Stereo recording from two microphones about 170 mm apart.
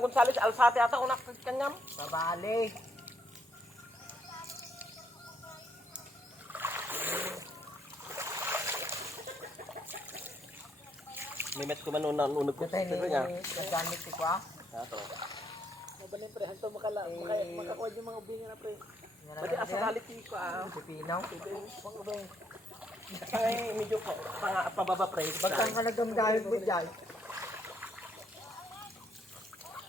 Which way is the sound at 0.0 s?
10° right (ahead or behind).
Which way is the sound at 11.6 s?
15° right (ahead or behind).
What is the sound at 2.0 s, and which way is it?
Speech, 20° left (ahead or behind).